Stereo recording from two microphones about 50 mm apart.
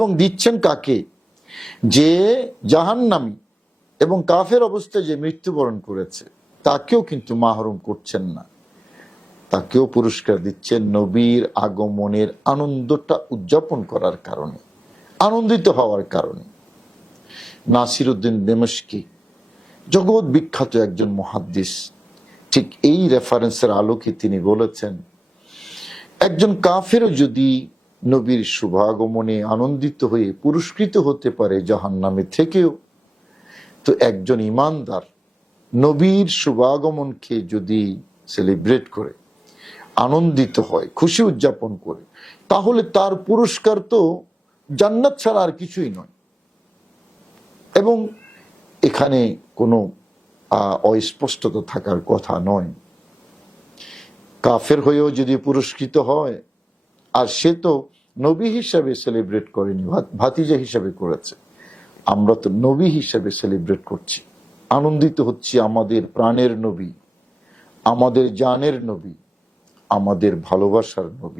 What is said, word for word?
এবং দিচ্ছেন কাকে? যে জাহান্নামী এবং কাফের অবস্থায় যে মৃত্যুবরণ করেছে তাকেও কিন্তু মাহরুম করছেন না, তাকেও পুরস্কার দিচ্ছেন নবীর আগমনের আনন্দটা উদযাপন করার কারণে, আনন্দিত হওয়ার কারণে। নাসিরউদ্দিন দিমাশকি জগৎ বিখ্যাত একজন মুহাদ্দিস, ঠিক এই রেফারেন্সের আলোকে তিনি বলেছেন, একজন কাফেরও যদি নবীর শুভাগমনে আনন্দিত হয়ে পুরস্কৃত হতে পারে জাহান্নামে থেকেও, তো একজন ইমানদার নবীর শুভাগমনকে যদি সেলিব্রেট করে, আনন্দিত হয়, খুশি উদযাপন করে, তাহলে তার পুরস্কার তো জান্নাত ছাড়া আর কিছুই নয়। এবং এখানে কোনো অস্পষ্টতা থাকার কথা নয়। কাফের হয়েও যদি পুরস্কৃত হয়, আর সে তো নবী হিসাবে সেলিব্রেট করেনি, ভাতিজা হিসাবে করেছে, আমরা তো নবী হিসাবে সেলিব্রেট করছি, আনন্দিত হচ্ছি আমাদের প্রাণের নবী, আমাদের জানের নবী, আমাদের ভালোবাসার নবী।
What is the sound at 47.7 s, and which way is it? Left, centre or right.
Speech, centre.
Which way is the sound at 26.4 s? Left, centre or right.
Centre.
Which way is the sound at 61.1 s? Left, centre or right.
Left.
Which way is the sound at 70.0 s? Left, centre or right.
Centre.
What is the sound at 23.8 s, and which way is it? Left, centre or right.
Speech, centre.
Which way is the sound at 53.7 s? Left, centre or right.
Centre.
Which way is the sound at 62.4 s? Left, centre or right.
Left.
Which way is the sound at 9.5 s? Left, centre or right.
Centre.